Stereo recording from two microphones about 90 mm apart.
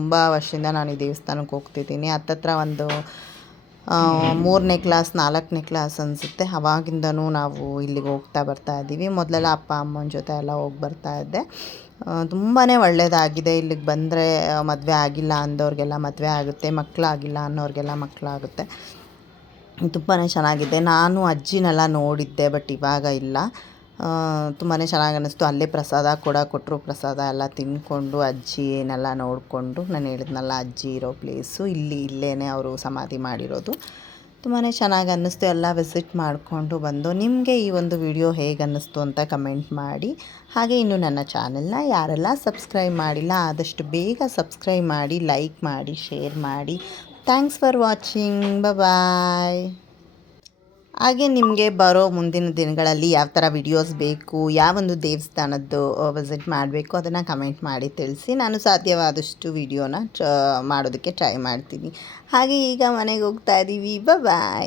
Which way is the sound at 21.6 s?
50° left (ahead or behind).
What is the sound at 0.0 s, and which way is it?
A woman's voice, 30° left (ahead or behind).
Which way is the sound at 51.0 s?
50° left (ahead or behind).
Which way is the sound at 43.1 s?
40° left (ahead or behind).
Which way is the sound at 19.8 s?
50° left (ahead or behind).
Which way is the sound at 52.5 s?
40° left (ahead or behind).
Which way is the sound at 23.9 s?
35° left (ahead or behind).